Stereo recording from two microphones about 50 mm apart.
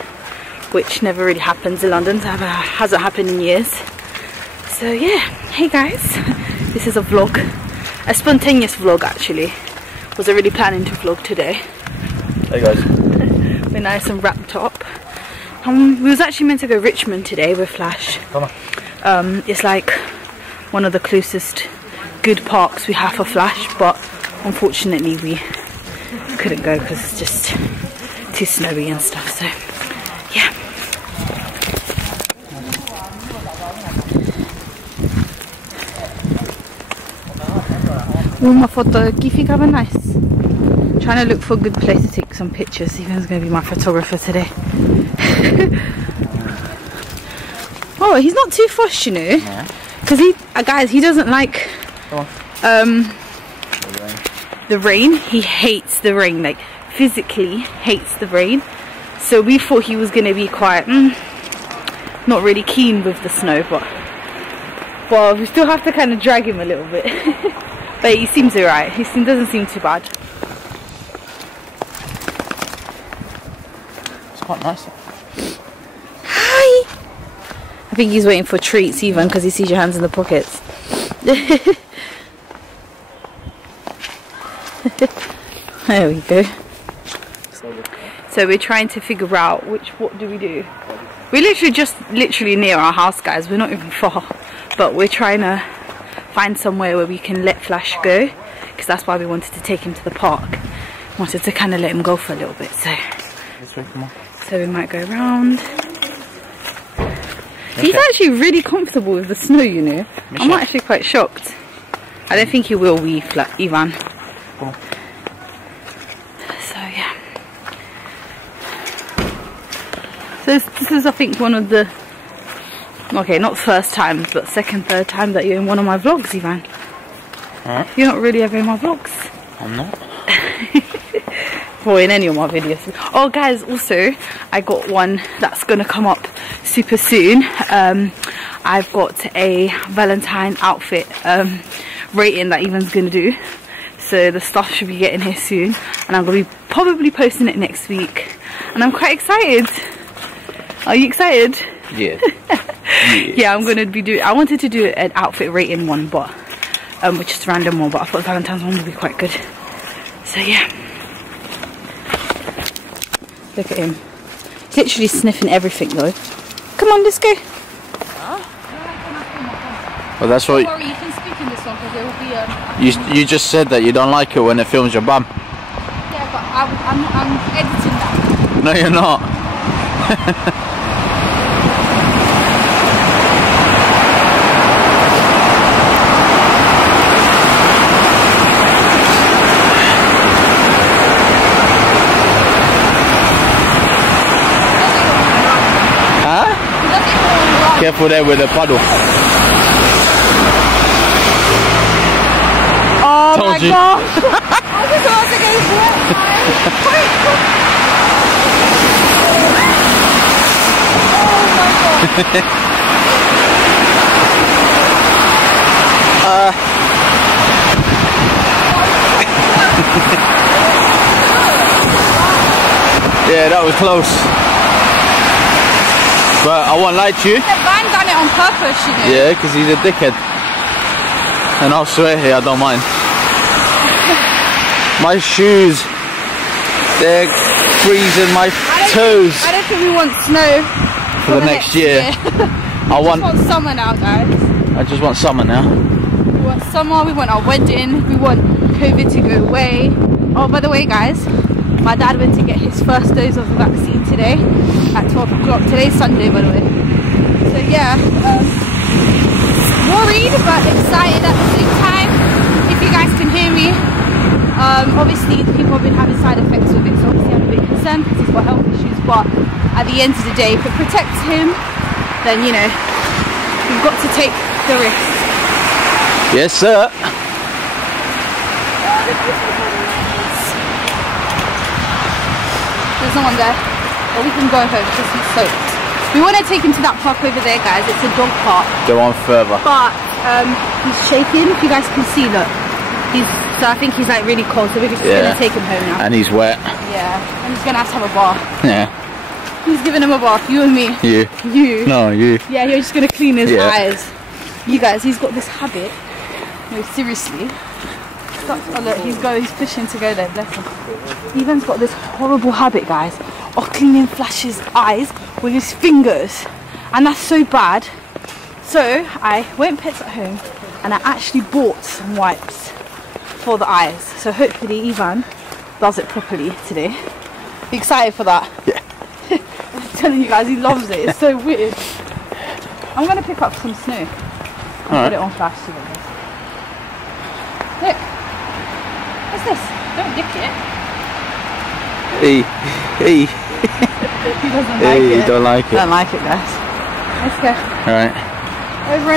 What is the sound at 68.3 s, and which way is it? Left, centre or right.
Speech, centre.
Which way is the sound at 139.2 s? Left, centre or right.
Centre.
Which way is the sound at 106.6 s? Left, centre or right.
Left.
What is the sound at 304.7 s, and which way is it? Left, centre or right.
Speech, centre.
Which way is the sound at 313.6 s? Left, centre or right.
Centre.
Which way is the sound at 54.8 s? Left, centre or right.
Right.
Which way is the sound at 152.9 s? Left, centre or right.
Centre.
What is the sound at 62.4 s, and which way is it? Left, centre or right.
Speech, centre.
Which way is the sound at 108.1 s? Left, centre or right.
Right.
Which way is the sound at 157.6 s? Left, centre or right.
Left.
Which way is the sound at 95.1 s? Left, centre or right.
Centre.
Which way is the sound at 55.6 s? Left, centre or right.
Centre.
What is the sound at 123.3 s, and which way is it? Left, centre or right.
Speech, centre.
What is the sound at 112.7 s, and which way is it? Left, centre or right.
Speech, left.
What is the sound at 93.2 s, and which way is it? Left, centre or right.
Speech, centre.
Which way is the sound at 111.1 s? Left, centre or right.
Centre.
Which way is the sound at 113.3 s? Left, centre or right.
Left.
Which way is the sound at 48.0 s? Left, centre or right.
Centre.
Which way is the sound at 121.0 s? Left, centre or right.
Right.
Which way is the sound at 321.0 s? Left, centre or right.
Left.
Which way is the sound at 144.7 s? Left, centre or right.
Centre.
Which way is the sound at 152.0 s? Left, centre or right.
Left.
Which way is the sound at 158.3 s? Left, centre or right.
Centre.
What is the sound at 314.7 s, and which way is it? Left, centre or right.
Speech, centre.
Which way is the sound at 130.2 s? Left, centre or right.
Right.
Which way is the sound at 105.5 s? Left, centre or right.
Left.